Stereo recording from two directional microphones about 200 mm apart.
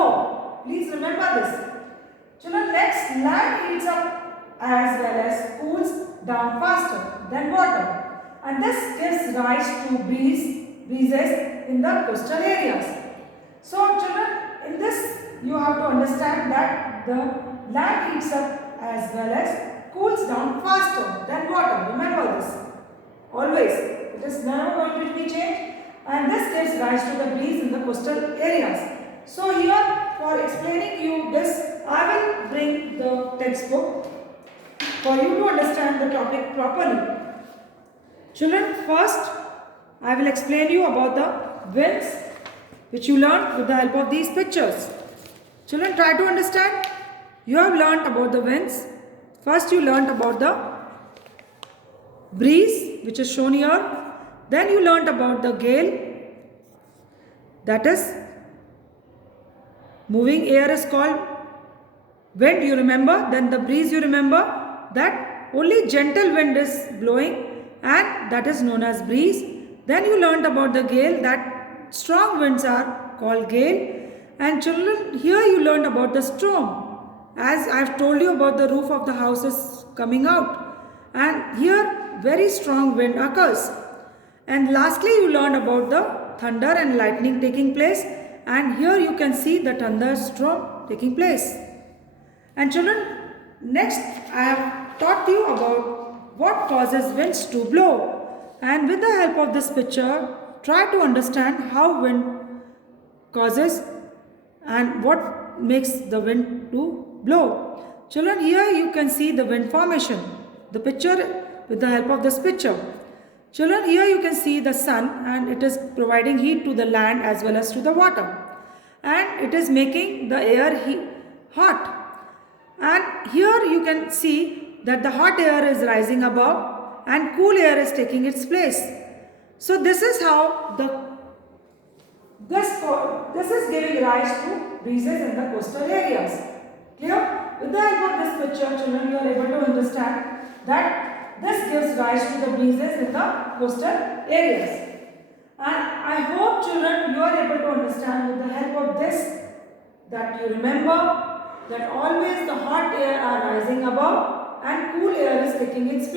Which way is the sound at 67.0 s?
55° right (ahead or behind).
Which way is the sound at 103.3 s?
55° right (ahead or behind).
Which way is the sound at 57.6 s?
55° right (ahead or behind).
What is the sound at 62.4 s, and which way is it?
A man's voice, 60° right (ahead or behind).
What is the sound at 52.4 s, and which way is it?
A man's voice, 55° right (ahead or behind).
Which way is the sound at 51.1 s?
35° right (ahead or behind).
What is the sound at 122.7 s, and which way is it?
A woman's voice, 55° right (ahead or behind).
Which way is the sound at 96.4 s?
50° right (ahead or behind).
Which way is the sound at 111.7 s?
55° right (ahead or behind).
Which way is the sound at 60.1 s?
55° right (ahead or behind).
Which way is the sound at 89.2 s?
60° right (ahead or behind).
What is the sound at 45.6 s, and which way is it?
A woman's voice, 50° right (ahead or behind).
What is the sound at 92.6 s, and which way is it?
A woman's voice, 55° right (ahead or behind).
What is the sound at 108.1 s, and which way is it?
A woman's voice, 55° right (ahead or behind).